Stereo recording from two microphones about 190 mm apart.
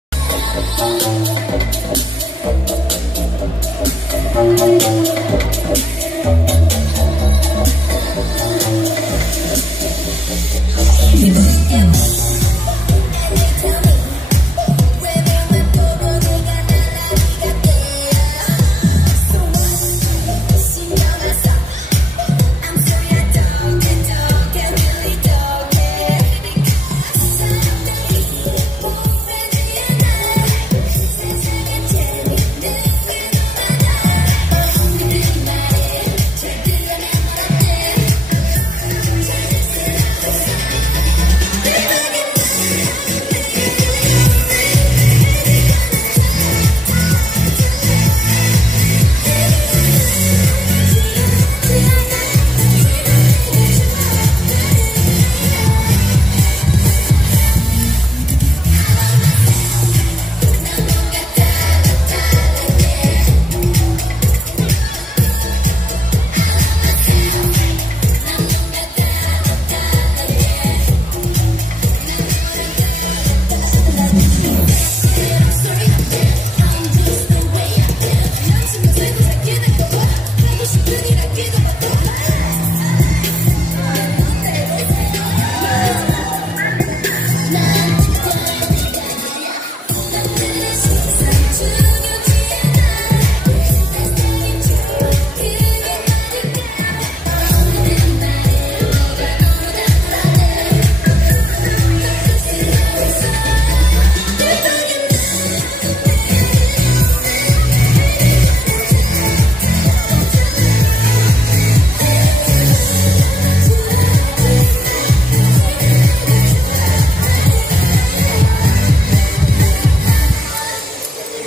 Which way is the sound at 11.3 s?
35° right (ahead or behind).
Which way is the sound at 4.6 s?
30° right (ahead or behind).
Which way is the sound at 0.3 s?
25° right (ahead or behind).